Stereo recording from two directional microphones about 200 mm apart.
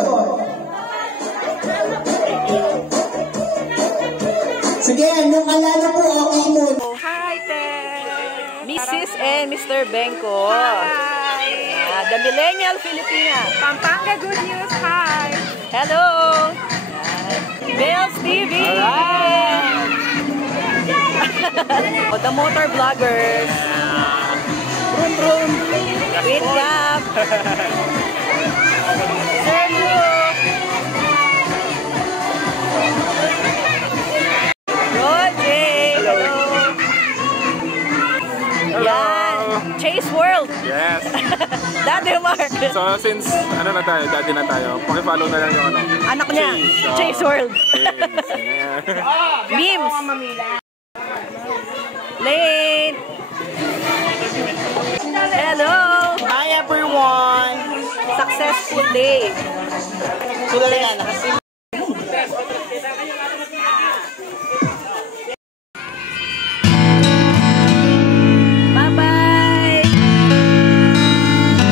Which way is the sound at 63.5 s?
40° left (ahead or behind).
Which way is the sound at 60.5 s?
30° right (ahead or behind).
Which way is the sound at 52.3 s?
Centre (ahead or behind).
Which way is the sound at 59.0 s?
Centre (ahead or behind).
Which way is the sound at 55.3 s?
Centre (ahead or behind).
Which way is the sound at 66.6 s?
Centre (ahead or behind).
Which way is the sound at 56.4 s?
25° right (ahead or behind).